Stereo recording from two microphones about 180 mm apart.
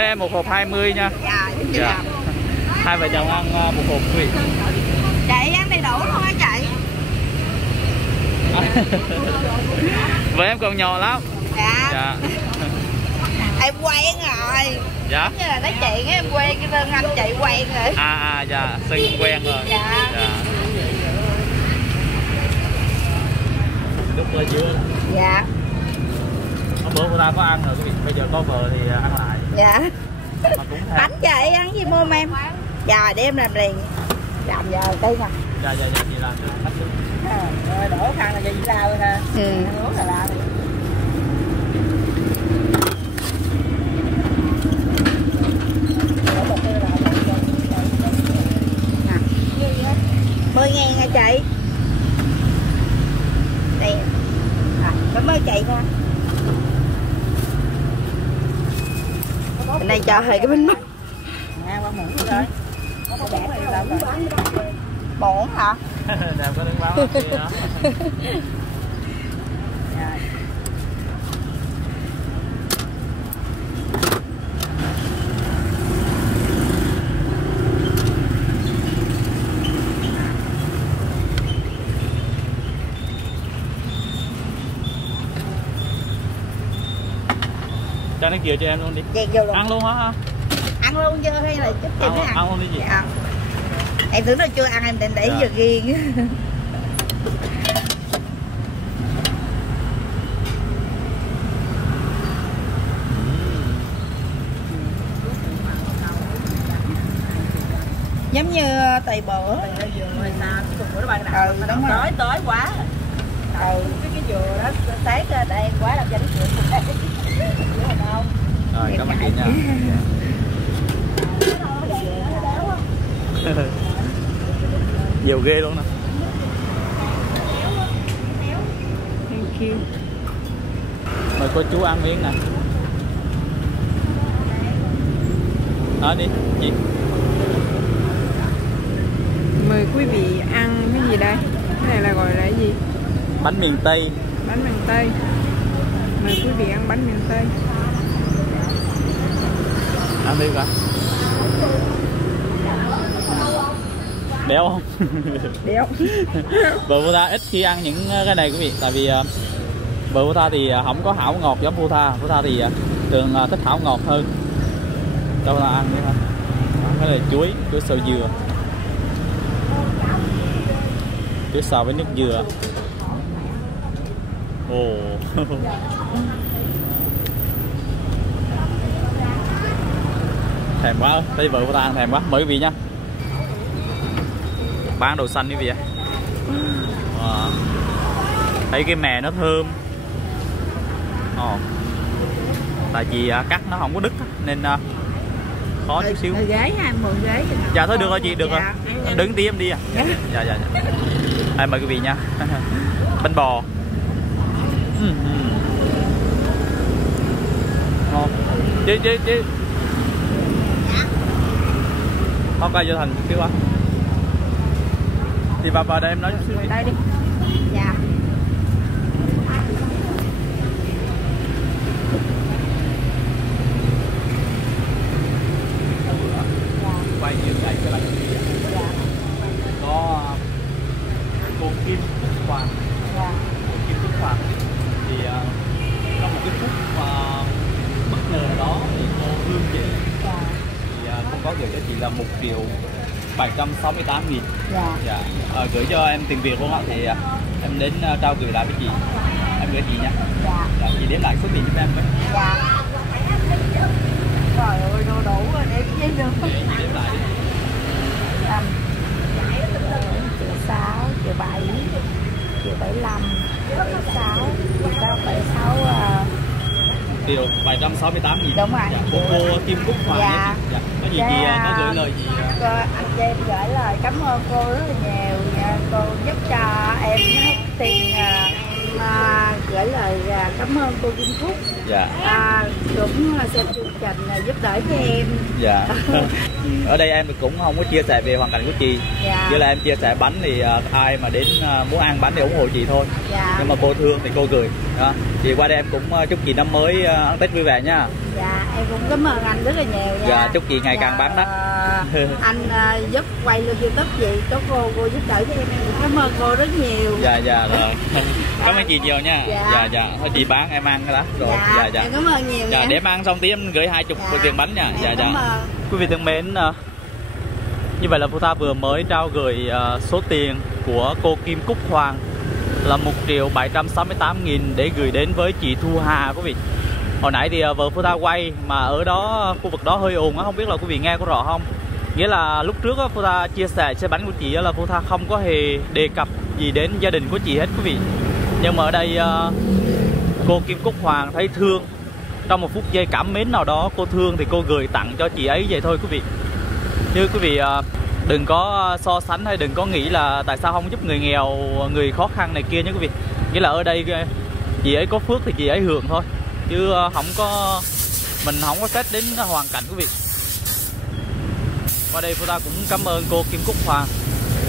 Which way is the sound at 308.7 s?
55° left (ahead or behind).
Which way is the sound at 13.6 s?
25° left (ahead or behind).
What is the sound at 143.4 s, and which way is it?
Speech, 25° right (ahead or behind).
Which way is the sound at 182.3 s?
30° right (ahead or behind).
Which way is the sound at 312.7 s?
45° left (ahead or behind).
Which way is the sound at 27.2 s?
25° right (ahead or behind).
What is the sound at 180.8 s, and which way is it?
Speech, 40° right (ahead or behind).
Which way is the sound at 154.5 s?
35° right (ahead or behind).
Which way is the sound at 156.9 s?
40° right (ahead or behind).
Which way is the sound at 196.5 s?
60° left (ahead or behind).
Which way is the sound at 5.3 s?
10° left (ahead or behind).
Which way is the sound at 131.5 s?
25° right (ahead or behind).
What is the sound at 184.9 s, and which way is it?
Speech, 5° right (ahead or behind).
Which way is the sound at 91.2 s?
65° left (ahead or behind).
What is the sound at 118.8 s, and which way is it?
Speech, 20° right (ahead or behind).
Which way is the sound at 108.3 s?
35° left (ahead or behind).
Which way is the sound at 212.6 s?
10° right (ahead or behind).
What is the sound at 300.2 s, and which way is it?
Speech, 65° left (ahead or behind).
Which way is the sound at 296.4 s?
60° left (ahead or behind).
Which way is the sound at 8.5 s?
25° left (ahead or behind).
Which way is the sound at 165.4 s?
30° right (ahead or behind).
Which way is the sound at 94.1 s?
65° left (ahead or behind).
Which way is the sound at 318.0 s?
5° left (ahead or behind).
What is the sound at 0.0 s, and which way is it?
Speech, 10° left (ahead or behind).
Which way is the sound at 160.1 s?
30° right (ahead or behind).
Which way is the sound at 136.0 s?
25° right (ahead or behind).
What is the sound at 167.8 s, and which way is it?
Speech, 30° right (ahead or behind).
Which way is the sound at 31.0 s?
55° left (ahead or behind).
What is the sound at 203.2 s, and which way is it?
Speech, centre (ahead or behind).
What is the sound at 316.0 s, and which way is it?
Speech, centre (ahead or behind).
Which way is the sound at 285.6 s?
55° left (ahead or behind).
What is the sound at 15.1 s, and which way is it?
Speech, 5° left (ahead or behind).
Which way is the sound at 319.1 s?
5° left (ahead or behind).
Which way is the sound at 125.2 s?
15° right (ahead or behind).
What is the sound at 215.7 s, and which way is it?
Speech, 15° right (ahead or behind).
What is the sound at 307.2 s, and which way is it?
Speech, 70° left (ahead or behind).